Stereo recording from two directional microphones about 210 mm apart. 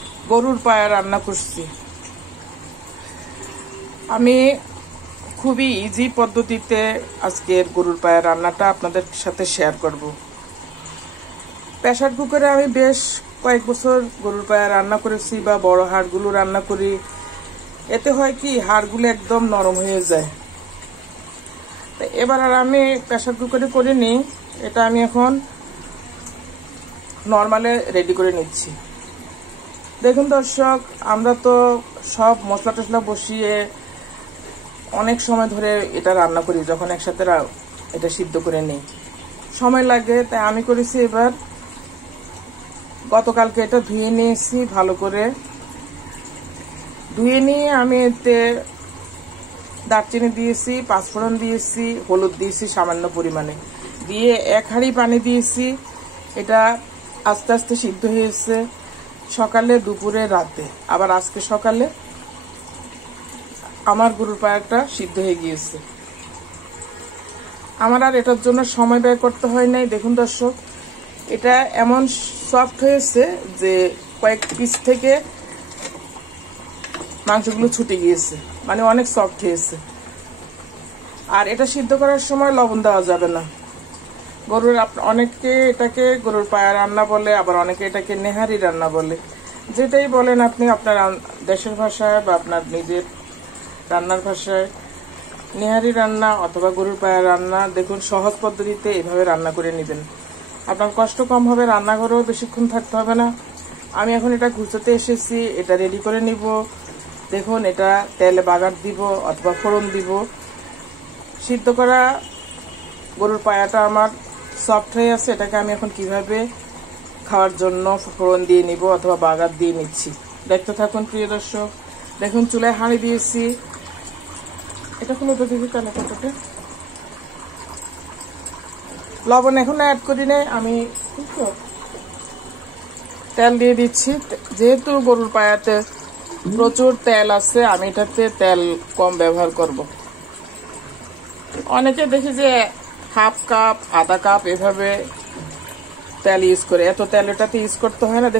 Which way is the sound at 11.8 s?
15° right (ahead or behind).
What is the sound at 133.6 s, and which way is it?
A man's voice, 15° right (ahead or behind).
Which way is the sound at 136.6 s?
15° right (ahead or behind).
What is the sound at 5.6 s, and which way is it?
Speech, centre (ahead or behind).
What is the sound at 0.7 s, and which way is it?
Speech, centre (ahead or behind).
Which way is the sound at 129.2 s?
20° right (ahead or behind).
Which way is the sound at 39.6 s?
15° right (ahead or behind).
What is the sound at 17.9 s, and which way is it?
Speech, 20° right (ahead or behind).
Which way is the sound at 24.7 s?
20° right (ahead or behind).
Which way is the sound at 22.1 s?
25° right (ahead or behind).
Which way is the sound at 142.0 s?
20° right (ahead or behind).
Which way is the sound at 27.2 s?
15° right (ahead or behind).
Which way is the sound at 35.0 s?
15° right (ahead or behind).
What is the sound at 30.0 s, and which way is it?
Speech, 15° right (ahead or behind).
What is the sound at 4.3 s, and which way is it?
Speech, centre (ahead or behind).